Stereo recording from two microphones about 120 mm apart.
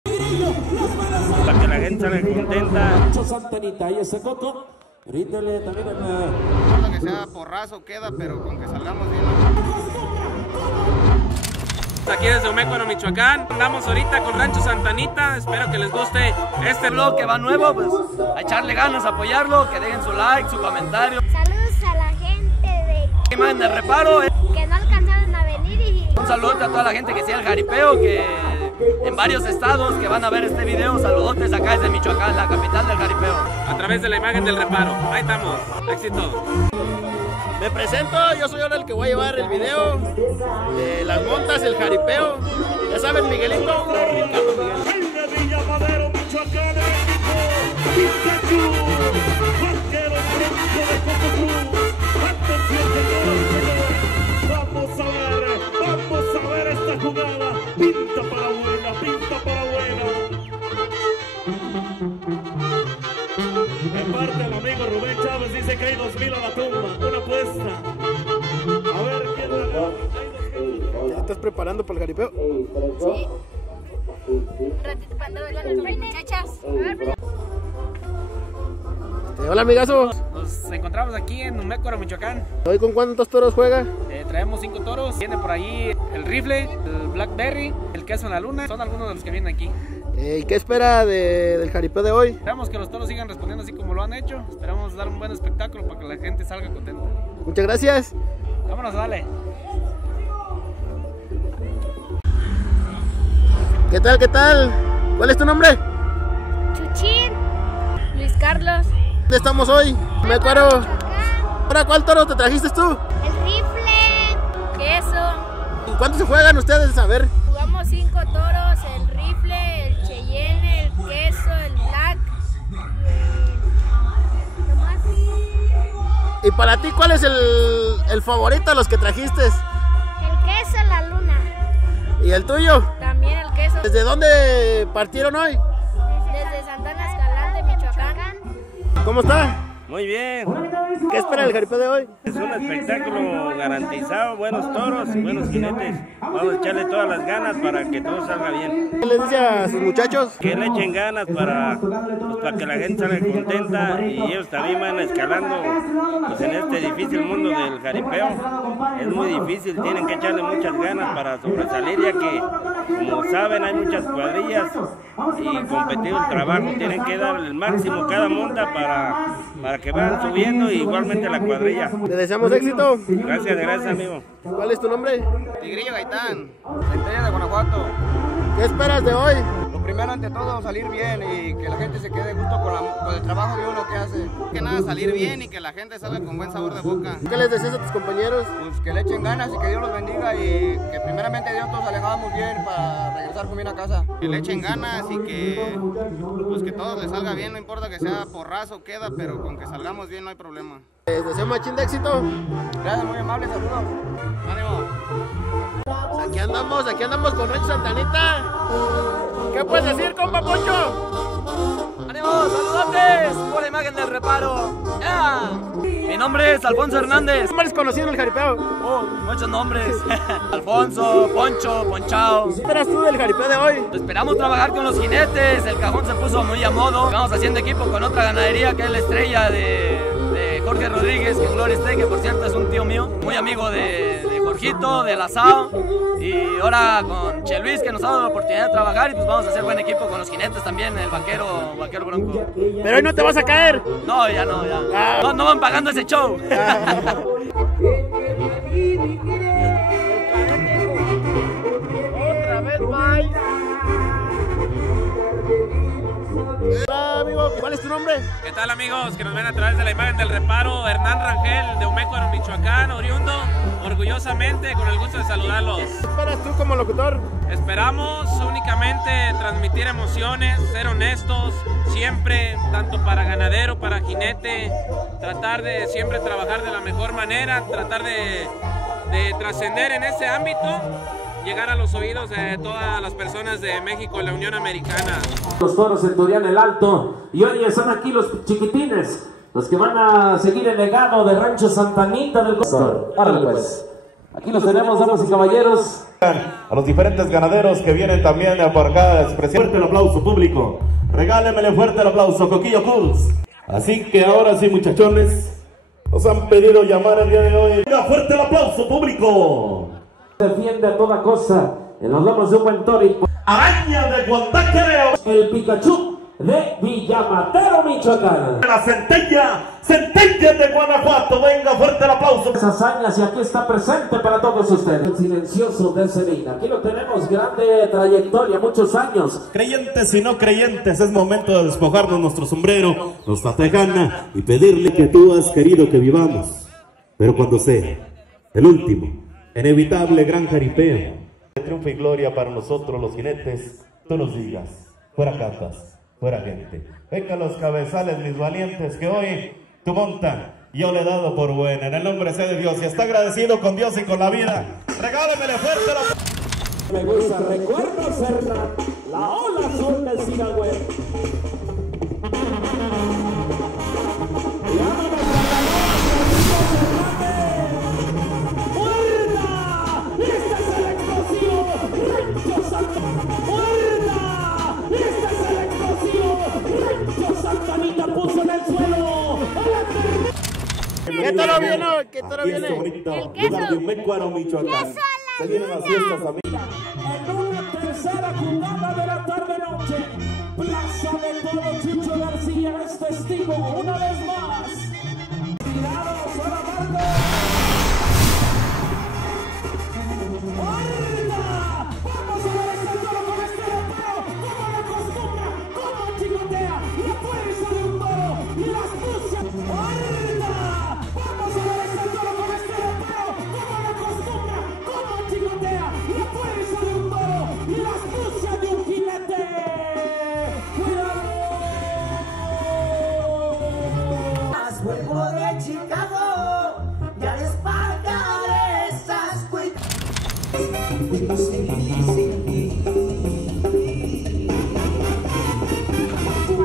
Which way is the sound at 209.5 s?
15° left (ahead or behind).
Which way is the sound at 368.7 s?
25° right (ahead or behind).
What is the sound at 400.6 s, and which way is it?
Music, 25° right (ahead or behind).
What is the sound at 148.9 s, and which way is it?
Speech, 10° left (ahead or behind).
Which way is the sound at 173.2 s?
5° right (ahead or behind).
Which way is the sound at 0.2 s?
25° right (ahead or behind).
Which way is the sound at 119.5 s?
15° right (ahead or behind).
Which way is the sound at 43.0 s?
5° right (ahead or behind).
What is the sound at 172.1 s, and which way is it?
A man's voice, 10° left (ahead or behind).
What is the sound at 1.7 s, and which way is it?
Speech, centre (ahead or behind).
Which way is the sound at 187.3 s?
10° left (ahead or behind).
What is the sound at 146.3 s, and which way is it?
A man's voice, 10° right (ahead or behind).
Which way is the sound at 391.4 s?
25° right (ahead or behind).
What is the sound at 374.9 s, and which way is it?
Music, 25° right (ahead or behind).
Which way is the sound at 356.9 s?
25° right (ahead or behind).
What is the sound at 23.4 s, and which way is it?
Speech, centre (ahead or behind).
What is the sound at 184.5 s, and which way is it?
Speech, 5° right (ahead or behind).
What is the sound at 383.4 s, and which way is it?
Speech, 5° right (ahead or behind).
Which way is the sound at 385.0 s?
15° right (ahead or behind).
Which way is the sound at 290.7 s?
30° right (ahead or behind).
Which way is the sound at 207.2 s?
5° left (ahead or behind).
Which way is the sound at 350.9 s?
90° right.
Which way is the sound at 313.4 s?
30° right (ahead or behind).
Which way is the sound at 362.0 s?
25° right (ahead or behind).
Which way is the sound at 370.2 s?
30° right (ahead or behind).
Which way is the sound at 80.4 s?
5° right (ahead or behind).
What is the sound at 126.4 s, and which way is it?
Speech, 10° left (ahead or behind).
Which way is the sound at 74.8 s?
5° left (ahead or behind).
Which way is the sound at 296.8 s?
35° right (ahead or behind).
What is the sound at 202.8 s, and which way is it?
Speech, centre (ahead or behind).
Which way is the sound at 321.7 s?
25° right (ahead or behind).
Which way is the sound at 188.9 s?
Centre (ahead or behind).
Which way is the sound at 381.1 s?
Centre (ahead or behind).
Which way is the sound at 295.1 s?
20° left (ahead or behind).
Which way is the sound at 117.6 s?
15° right (ahead or behind).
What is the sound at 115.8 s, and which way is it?
Speech, 5° left (ahead or behind).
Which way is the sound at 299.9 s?
30° right (ahead or behind).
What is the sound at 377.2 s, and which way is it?
Music, 25° right (ahead or behind).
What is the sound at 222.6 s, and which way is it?
Speech, 15° left (ahead or behind).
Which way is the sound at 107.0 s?
50° right (ahead or behind).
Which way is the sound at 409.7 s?
25° right (ahead or behind).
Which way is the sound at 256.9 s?
25° left (ahead or behind).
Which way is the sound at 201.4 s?
5° right (ahead or behind).